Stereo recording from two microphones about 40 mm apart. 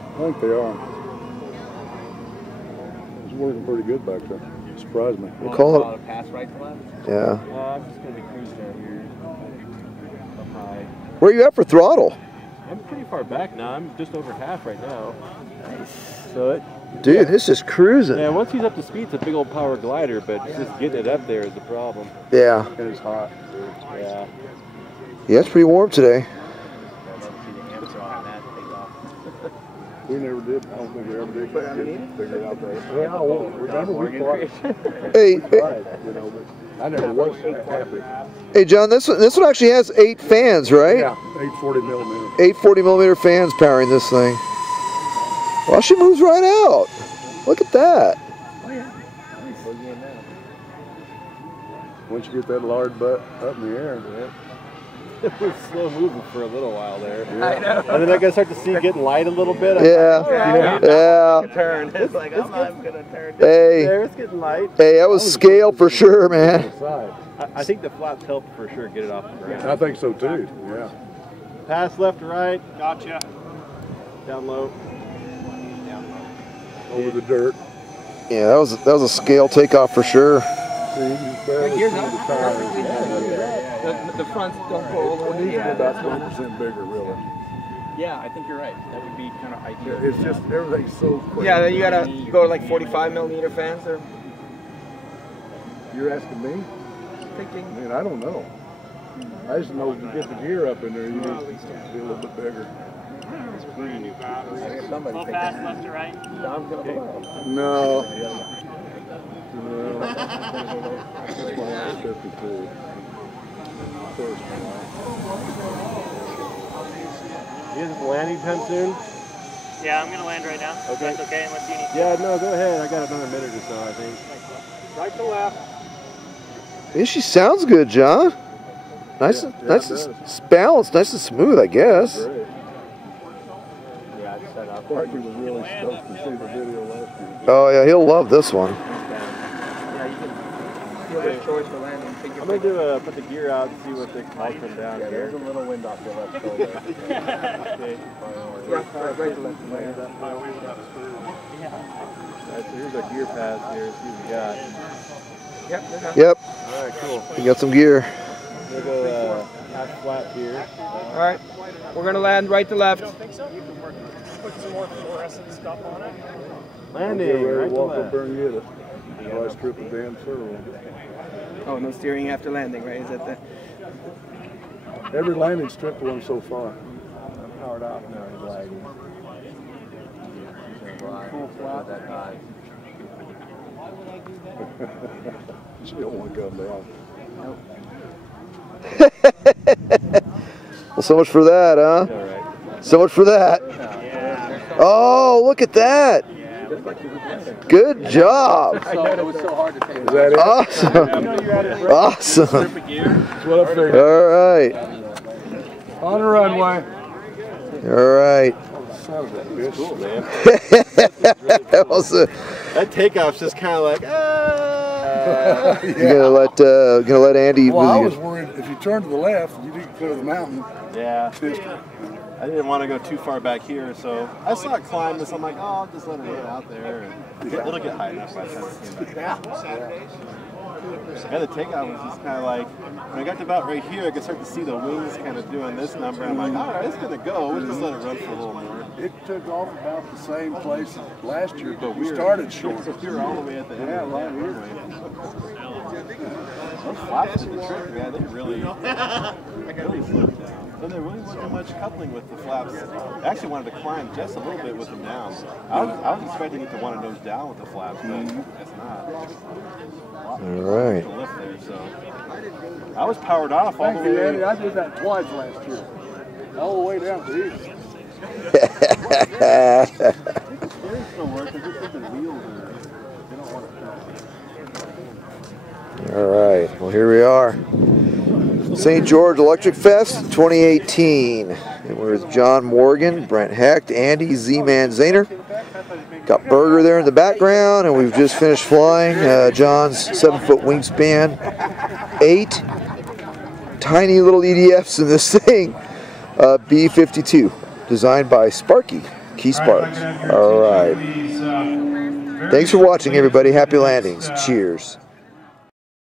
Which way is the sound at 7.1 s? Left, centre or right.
Centre.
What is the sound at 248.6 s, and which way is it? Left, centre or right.
Speech, right.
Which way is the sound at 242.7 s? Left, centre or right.
Centre.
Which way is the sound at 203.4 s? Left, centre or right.
Right.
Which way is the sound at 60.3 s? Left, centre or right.
Left.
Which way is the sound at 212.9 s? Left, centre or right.
Centre.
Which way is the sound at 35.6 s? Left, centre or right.
Right.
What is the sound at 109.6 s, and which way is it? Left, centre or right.
Speech, right.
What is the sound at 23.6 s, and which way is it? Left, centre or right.
Vehicle, centre.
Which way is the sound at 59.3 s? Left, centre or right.
Centre.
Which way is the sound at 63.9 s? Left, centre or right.
Left.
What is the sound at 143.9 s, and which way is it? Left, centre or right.
Speech, centre.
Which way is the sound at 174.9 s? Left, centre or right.
Left.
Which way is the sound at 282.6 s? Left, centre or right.
Centre.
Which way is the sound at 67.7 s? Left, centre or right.
Centre.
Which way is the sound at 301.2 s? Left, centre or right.
Centre.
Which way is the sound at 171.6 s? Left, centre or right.
Left.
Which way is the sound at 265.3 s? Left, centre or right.
Right.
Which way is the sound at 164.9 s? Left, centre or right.
Centre.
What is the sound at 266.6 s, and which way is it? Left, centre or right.
Speech, centre.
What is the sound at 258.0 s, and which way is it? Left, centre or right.
A man's voice, centre.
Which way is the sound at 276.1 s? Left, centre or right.
Centre.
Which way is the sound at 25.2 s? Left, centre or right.
Centre.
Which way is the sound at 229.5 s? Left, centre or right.
Right.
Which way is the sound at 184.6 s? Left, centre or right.
Left.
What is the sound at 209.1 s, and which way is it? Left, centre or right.
Speech, centre.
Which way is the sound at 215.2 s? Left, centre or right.
Centre.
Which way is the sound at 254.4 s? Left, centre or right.
Right.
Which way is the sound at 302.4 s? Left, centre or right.
Centre.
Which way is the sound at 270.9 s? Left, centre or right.
Centre.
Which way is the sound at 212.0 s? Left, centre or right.
Centre.